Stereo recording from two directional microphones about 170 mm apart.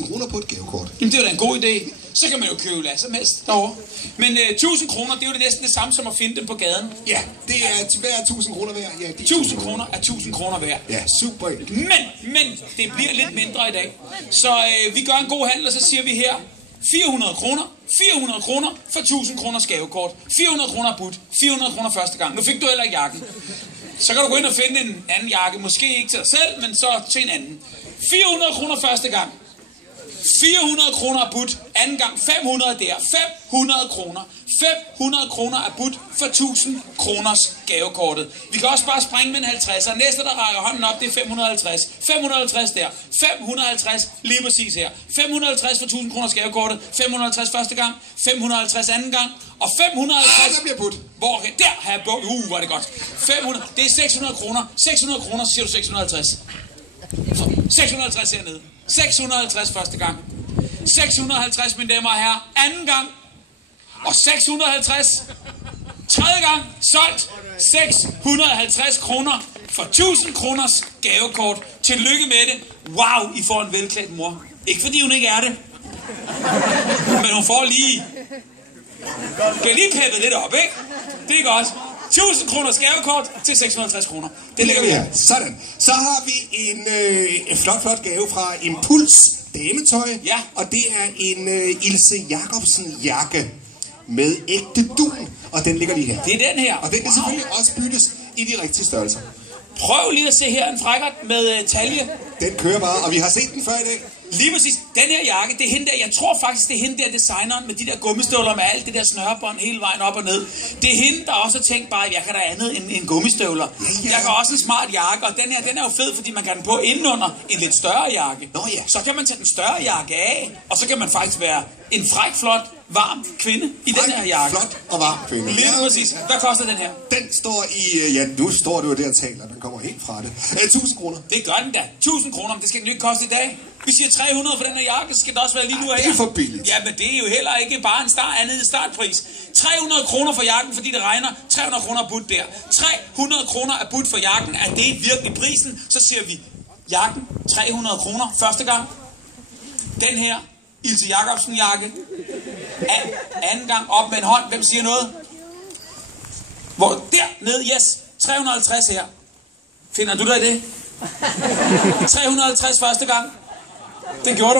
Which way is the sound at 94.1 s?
50° right (ahead or behind).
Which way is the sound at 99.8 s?
50° right (ahead or behind).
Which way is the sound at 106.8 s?
35° right (ahead or behind).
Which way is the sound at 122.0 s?
50° right (ahead or behind).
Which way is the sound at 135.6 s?
35° right (ahead or behind).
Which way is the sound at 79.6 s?
45° right (ahead or behind).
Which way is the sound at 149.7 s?
45° right (ahead or behind).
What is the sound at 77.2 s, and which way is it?
A man's voice, 50° right (ahead or behind).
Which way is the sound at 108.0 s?
50° right (ahead or behind).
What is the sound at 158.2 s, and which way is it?
A man's voice, 20° right (ahead or behind).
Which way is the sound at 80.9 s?
50° right (ahead or behind).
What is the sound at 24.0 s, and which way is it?
A man's voice, 20° right (ahead or behind).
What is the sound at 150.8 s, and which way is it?
A man's voice, 45° right (ahead or behind).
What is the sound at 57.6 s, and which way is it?
A man's voice, 15° right (ahead or behind).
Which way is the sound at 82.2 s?
50° right (ahead or behind).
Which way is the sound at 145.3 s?
45° right (ahead or behind).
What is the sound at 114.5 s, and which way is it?
Speech, 50° right (ahead or behind).